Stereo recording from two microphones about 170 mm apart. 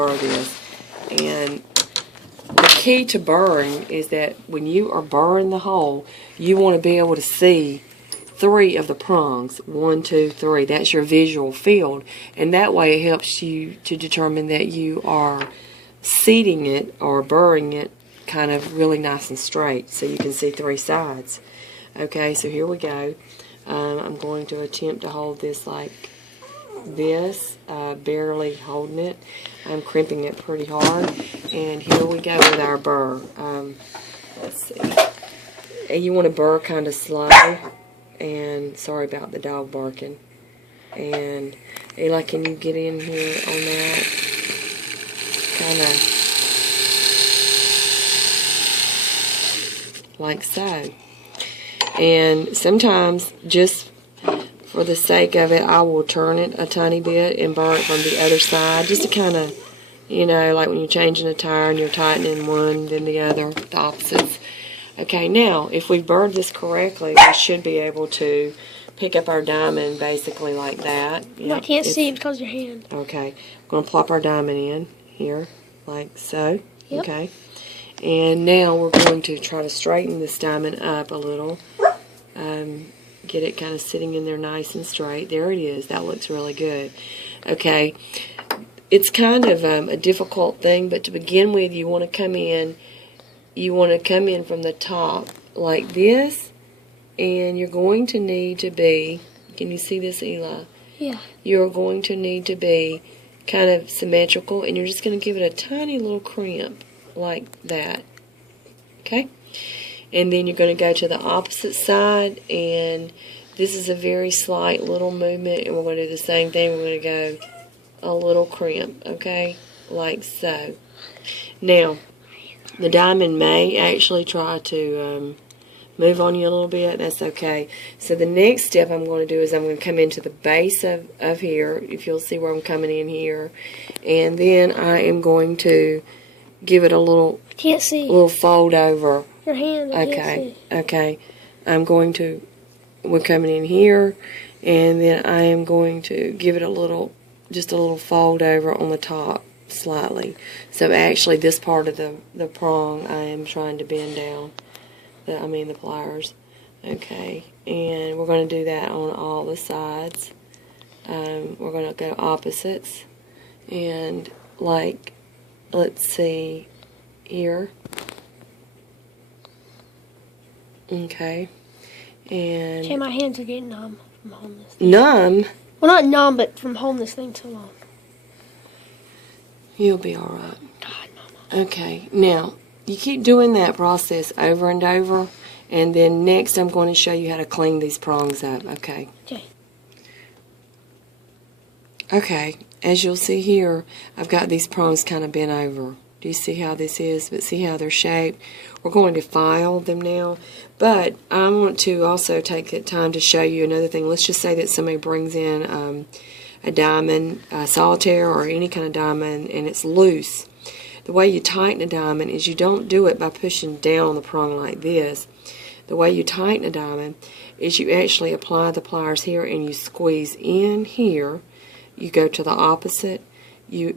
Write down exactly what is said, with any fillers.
borrow this. And the key to burring is that when you are burring the hole, you want to be able to see three of the prongs. One, two, three. That's your visual field. And that way it helps you to determine that you are seating it or burring it kind of really nice and straight so you can see three sides. Okay, so here we go. Um, I'm going to attempt to hold this like this, uh, barely holding it. I'm crimping it pretty hard. And here we go with our burr. Um, let's see. And you want to burr kind of slow. And sorry about the dog barking. And Eli, can you get in here on that? Kind of like so. And sometimes, just for the sake of it, I will turn it a tiny bit and burr it from the other side, just to kind of, you know, like when you're changing a tire and you're tightening one, then the other, the opposites. Okay, now, if we've burred this correctly, we should be able to pick up our diamond basically like that. Yep, I can't see it because of your hand. Okay, I'm going to plop our diamond in here, like so. Yep. Okay. And now we're going to try to straighten this diamond up a little. Um, get it kind of sitting in there nice and straight. There it is. That looks really good. Okay. It's kind of um, a difficult thing, but to begin with, you want to come in, you want to come in from the top like this, and you're going to need to be, can you see this, Eli? Yeah. You're going to need to be kind of symmetrical, and you're just going to give it a tiny little crimp like that. Okay? And then you're going to go to the opposite side, and this is a very slight little movement, and we're going to do the same thing. We're going to go a little crimp, okay? Like so. Now, the diamond may actually try to um, move on you a little bit. That's okay. So the next step I'm going to do is I'm going to come into the base of, of here, if you'll see where I'm coming in here, and then I am going to give it a little, can't see. little fold over. Your hand, I okay, can't see. Okay. I'm going to, we're coming in here, and then I am going to give it a little, just a little fold over on the top, slightly. So actually this part of the, the prong I am trying to bend down. The, I mean the pliers. Okay. And we're going to do that on all the sides. Um, we're going to go opposites. And like, let's see here. Okay. And okay, my hands are getting numb from holding this thing. Numb? Well, not numb, but from holding this thing so long. You'll be alright. God, Mama. Okay, now, you keep doing that process over and over, and then next I'm going to show you how to clean these prongs up, okay? Okay. Okay, as you'll see here, I've got these prongs kind of bent over. Do you see how this is? But see how they're shaped? We're going to file them now. But I want to also take the time to show you another thing. Let's just say that somebody brings in um, a diamond, a solitaire, or any kind of diamond, and it's loose. The way you tighten a diamond is you don't do it by pushing down on the prong like this. The way you tighten a diamond is you actually apply the pliers here and you squeeze in here. You go to the opposite. You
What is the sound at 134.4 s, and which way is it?
Speech, 55° right (ahead or behind).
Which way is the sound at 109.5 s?
55° right (ahead or behind).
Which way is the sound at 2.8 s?
55° right (ahead or behind).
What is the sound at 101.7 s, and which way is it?
Speech, 50° right (ahead or behind).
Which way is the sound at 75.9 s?
55° right (ahead or behind).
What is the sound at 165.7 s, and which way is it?
A woman's voice, 50° right (ahead or behind).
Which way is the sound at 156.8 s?
55° right (ahead or behind).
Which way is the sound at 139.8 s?
50° right (ahead or behind).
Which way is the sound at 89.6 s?
55° right (ahead or behind).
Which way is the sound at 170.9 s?
55° right (ahead or behind).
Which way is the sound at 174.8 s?
75° right (ahead or behind).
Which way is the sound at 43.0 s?
45° right (ahead or behind).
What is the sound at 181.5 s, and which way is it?
A woman's voice, 60° right (ahead or behind).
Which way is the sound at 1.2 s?
50° right (ahead or behind).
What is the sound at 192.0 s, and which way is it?
A woman's voice, 65° right (ahead or behind).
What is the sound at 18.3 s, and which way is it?
Speech, 55° right (ahead or behind).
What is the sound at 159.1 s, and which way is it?
Speech, 60° right (ahead or behind).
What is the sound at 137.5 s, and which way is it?
Speech, 15° left (ahead or behind).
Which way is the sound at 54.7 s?
50° right (ahead or behind).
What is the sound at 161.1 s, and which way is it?
Speech, 60° right (ahead or behind).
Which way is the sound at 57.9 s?
35° right (ahead or behind).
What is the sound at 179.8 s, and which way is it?
A woman's voice, 60° right (ahead or behind).